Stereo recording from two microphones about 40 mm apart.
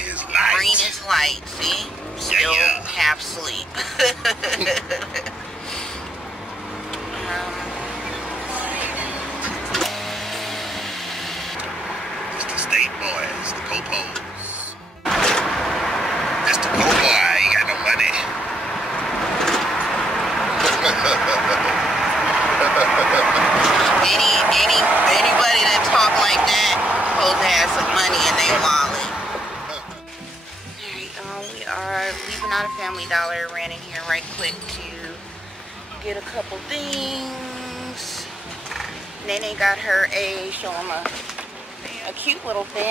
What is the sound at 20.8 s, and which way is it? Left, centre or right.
Vehicle, centre.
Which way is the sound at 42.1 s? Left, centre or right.
Right.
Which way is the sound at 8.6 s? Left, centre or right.
Right.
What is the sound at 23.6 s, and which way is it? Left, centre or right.
Vehicle, centre.